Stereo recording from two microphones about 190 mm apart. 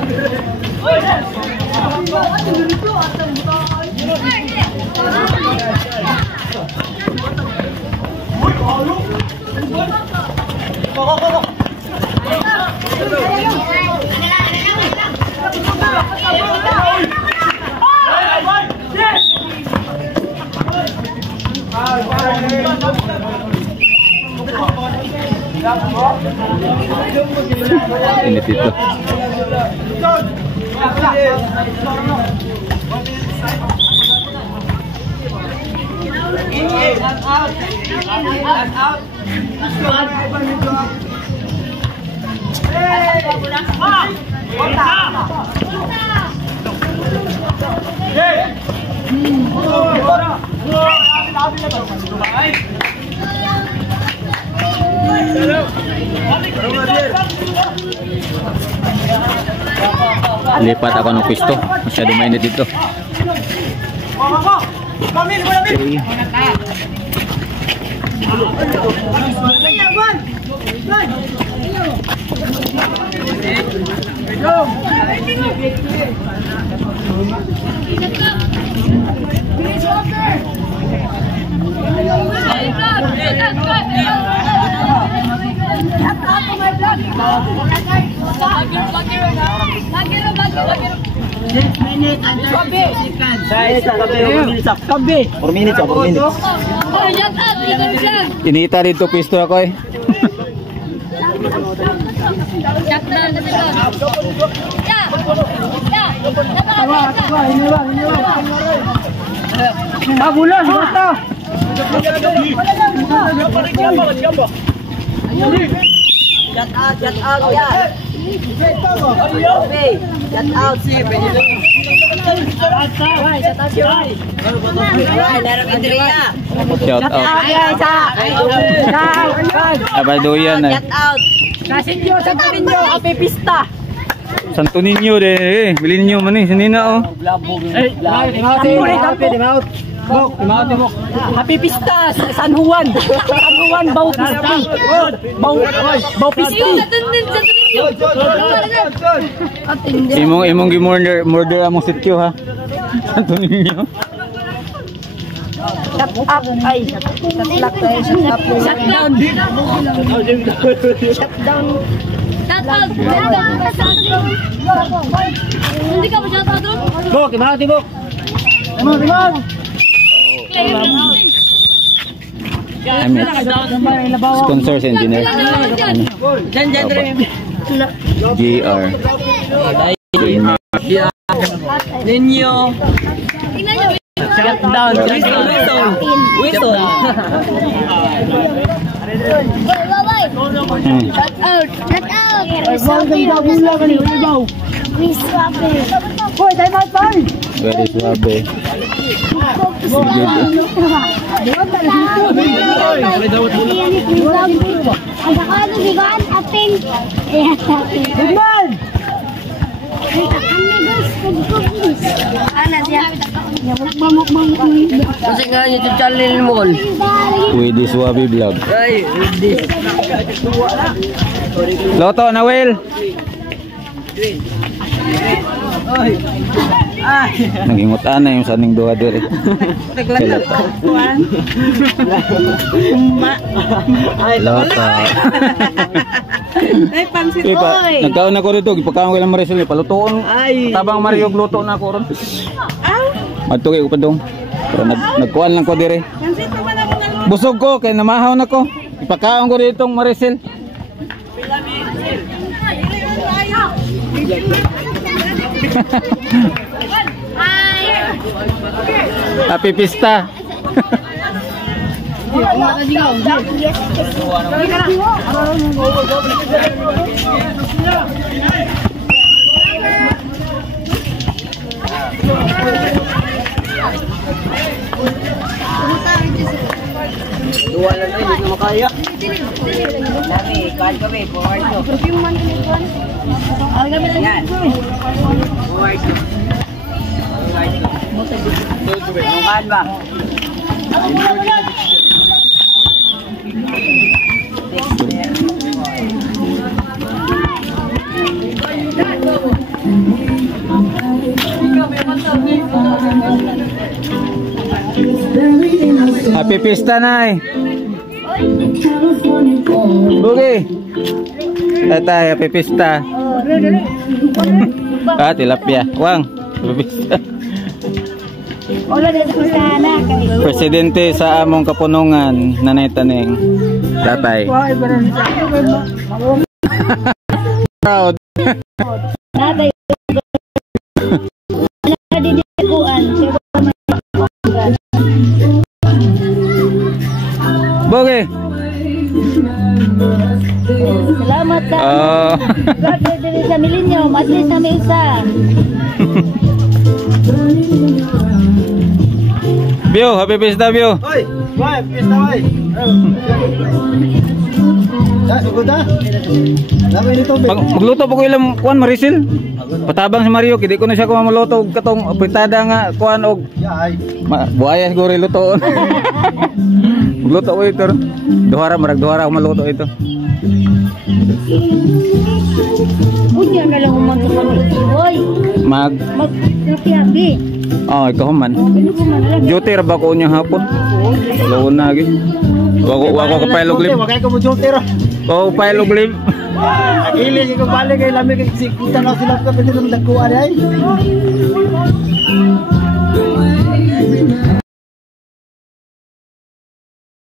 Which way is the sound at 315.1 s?
5° right (ahead or behind).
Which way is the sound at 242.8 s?
35° right (ahead or behind).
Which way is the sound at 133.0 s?
20° right (ahead or behind).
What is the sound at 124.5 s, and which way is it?
Speech, 55° left (ahead or behind).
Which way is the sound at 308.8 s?
40° right (ahead or behind).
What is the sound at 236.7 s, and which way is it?
A woman's voice, 35° right (ahead or behind).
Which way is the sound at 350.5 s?
Centre (ahead or behind).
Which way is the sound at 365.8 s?
5° right (ahead or behind).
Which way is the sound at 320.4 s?
10° right (ahead or behind).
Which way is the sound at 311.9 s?
15° right (ahead or behind).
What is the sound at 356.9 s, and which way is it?
Speech, 35° left (ahead or behind).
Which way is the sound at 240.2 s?
35° right (ahead or behind).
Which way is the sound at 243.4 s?
20° right (ahead or behind).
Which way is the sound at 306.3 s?
20° right (ahead or behind).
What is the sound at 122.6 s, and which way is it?
Speech, 40° left (ahead or behind).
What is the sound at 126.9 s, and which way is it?
Speech, centre (ahead or behind).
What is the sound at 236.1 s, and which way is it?
Speech, 60° right (ahead or behind).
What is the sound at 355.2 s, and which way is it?
Speech, 30° left (ahead or behind).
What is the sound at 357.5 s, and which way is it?
A man's voice, centre (ahead or behind).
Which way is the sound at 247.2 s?
20° right (ahead or behind).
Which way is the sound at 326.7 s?
15° right (ahead or behind).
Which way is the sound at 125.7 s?
45° left (ahead or behind).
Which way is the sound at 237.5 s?
15° right (ahead or behind).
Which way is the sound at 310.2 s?
15° right (ahead or behind).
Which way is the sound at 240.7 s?
20° right (ahead or behind).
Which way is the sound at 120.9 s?
65° left (ahead or behind).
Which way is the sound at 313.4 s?
5° left (ahead or behind).